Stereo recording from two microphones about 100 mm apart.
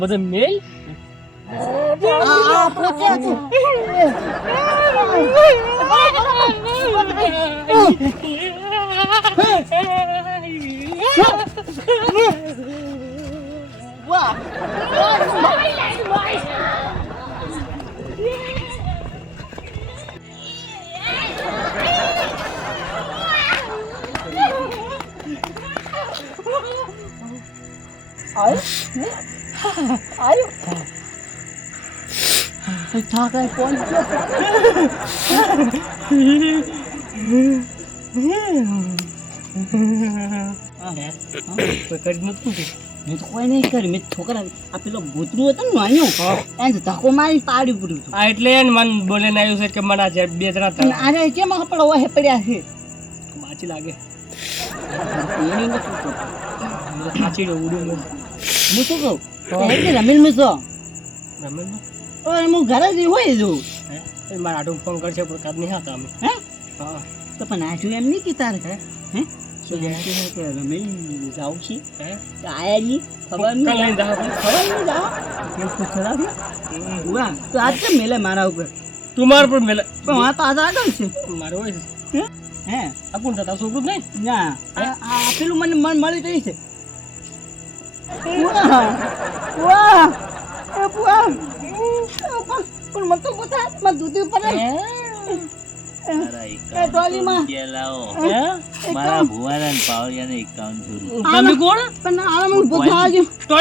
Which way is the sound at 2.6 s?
40° right (ahead or behind).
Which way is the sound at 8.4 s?
60° right (ahead or behind).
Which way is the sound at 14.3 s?
Centre (ahead or behind).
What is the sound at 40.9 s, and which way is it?
Speech, 5° right (ahead or behind).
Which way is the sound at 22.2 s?
Centre (ahead or behind).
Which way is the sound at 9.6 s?
90° right.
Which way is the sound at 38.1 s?
25° right (ahead or behind).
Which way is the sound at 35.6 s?
Centre (ahead or behind).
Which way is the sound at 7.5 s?
50° right (ahead or behind).